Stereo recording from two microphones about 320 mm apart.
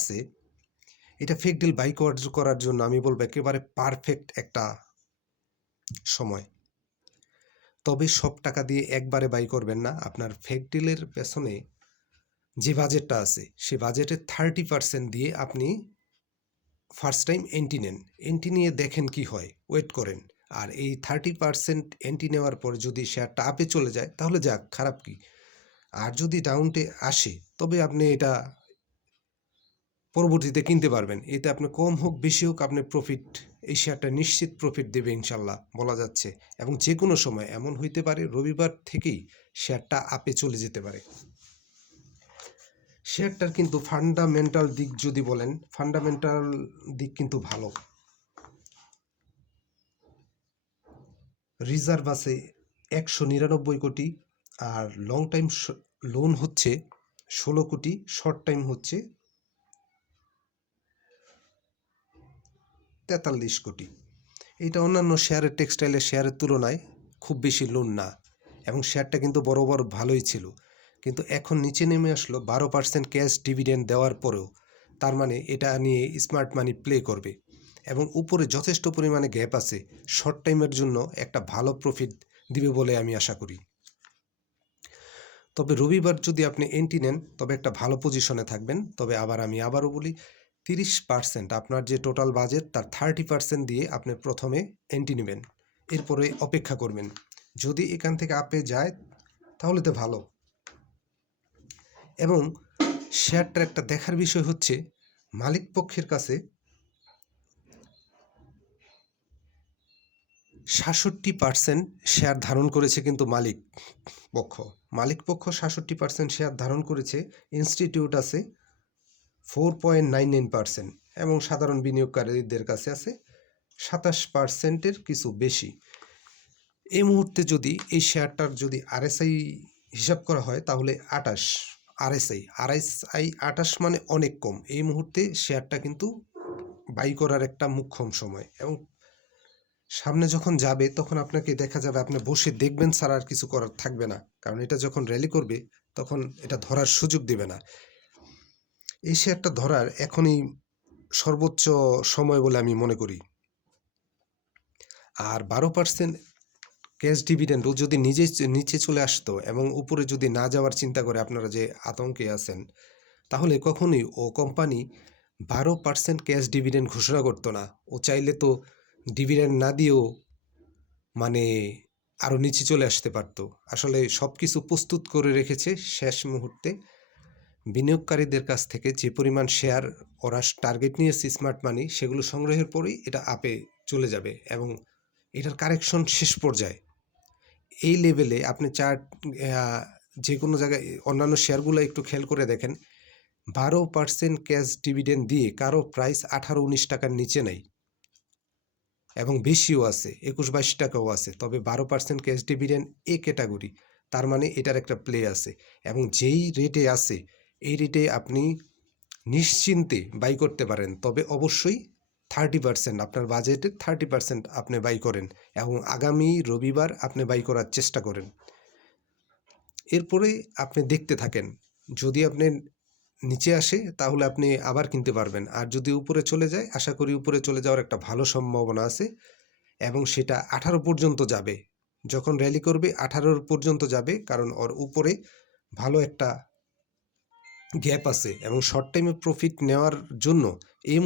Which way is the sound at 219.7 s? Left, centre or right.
Left.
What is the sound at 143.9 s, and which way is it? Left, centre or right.
Speech, left.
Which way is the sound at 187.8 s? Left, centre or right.
Left.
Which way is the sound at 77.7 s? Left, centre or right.
Left.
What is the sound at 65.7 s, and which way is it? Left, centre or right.
Speech, left.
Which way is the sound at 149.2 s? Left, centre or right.
Left.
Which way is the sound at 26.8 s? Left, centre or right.
Left.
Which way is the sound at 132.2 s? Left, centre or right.
Left.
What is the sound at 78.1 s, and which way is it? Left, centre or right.
Speech, left.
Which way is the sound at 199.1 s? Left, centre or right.
Left.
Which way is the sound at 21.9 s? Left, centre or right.
Left.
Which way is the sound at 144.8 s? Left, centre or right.
Left.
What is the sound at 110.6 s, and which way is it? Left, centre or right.
Speech, left.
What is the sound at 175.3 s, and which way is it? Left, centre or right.
Speech, left.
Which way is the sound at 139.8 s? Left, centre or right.
Left.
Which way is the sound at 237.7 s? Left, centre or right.
Left.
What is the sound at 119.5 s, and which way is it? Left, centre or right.
Speech, left.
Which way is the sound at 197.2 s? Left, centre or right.
Left.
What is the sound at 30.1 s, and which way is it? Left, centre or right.
Speech, left.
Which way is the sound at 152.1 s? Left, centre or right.
Left.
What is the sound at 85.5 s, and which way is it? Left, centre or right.
Speech, left.